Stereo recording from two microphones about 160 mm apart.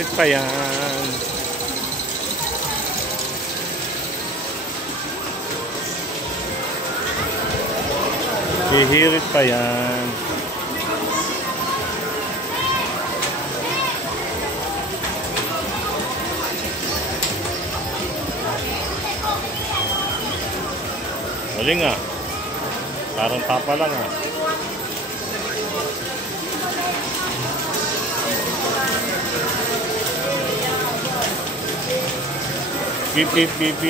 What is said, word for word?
Pa yan. Hihirit pa yan. Mali nga. Parang papa lang ah. Beep beep beep beep.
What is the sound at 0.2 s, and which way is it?
Speech, centre (ahead or behind).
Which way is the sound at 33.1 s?
Centre (ahead or behind).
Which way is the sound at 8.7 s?
20° left (ahead or behind).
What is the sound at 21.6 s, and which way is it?
Speech, centre (ahead or behind).